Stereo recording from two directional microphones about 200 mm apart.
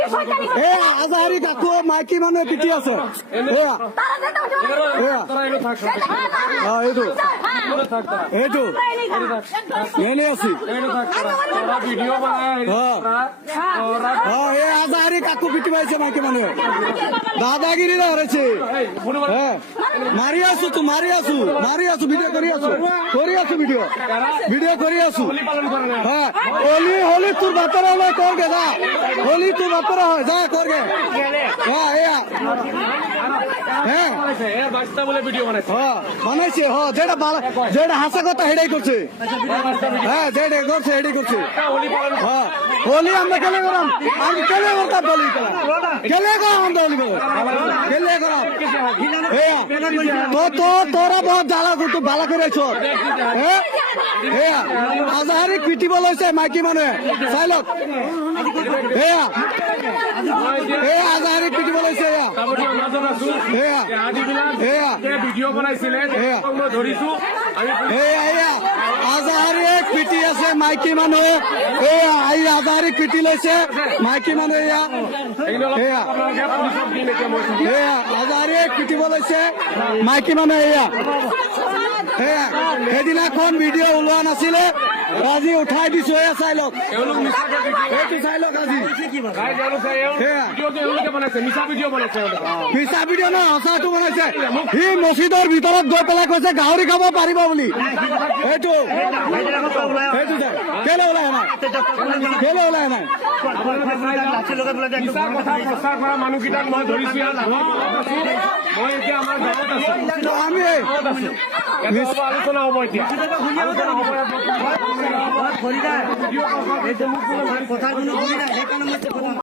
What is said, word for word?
আজাহারি কাকু মাইকী মানুহে পিটি আছে এইটো এনে আছি আজাহারি কাকু পিটি পাইছে মাইকী মানুহে দাদাগিরি ধরেছে মারি আছো তো মারি আছো মারি আছো ভিডিও করি আছো করি আছো ভিডিও ভিডিও করি আছো হ্যাঁ হোলি হোলি তোর বাপের হয় করবে যা হোলি তোর বাপের হয় যা করবে হ্যাঁ হ্যাঁ বানাইছে হ যেটা যেটা হাসা কথা হেডাই করছে হ্যাঁ যেটা করছে হেডাই করছে হ্যাঁ হোলি আমরা খেলে গেলাম আমি খেলে করতাম হোলি খেলে গেলাম আমরা হোলি খেলে গেলাম তো তোরা বহুত জ্বালা করতো ভালো করেছ হ্যাঁ আজাহারি পিটি বলাইছে মাইকী মানুহে চাইলক হ্যাঁ এই আজাহারি পিটি বলাইছে আজাহারি পিটি আছে মাইকী মানুহে এই আজাহারি পিটি লৈছে মাইকী মানুহে আজাহাৰি পিটিব লৈছে মাইকী মানুহে এয়া সেইদিনাখন ভিডিঅ' ওলোৱা নাছিলে আজি উঠাই দিছো এয়া চাই লওক এইটো চাই লওক আজি মিছা ভিডিঅ' নহয় সঁচাটো বনাইছে সি মছজিদৰ ভিতৰত গৈ পেলাই কৈছে গাহৰি খাব পাৰিব বুলি এইটো এইটো কেলে ওলাই নাই কেলে ওলাই নাই মানুহকেইটাক মই ধৰিছো মই এতিয়া আমাৰ গাঁৱত আছো আমি আলোচনা হ'ব এতিয়া আলোচনা হ'ব কথা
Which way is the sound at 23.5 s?
50° left (ahead or behind).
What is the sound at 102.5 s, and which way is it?
A man's voice, 25° left (ahead or behind).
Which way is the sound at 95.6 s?
30° left (ahead or behind).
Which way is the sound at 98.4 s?
35° left (ahead or behind).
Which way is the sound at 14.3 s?
35° left (ahead or behind).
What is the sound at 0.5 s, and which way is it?
Speech, 35° left (ahead or behind).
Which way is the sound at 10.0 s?
30° left (ahead or behind).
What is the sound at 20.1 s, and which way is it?
A man's voice, 35° left (ahead or behind).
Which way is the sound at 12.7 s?
30° left (ahead or behind).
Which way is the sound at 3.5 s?
30° left (ahead or behind).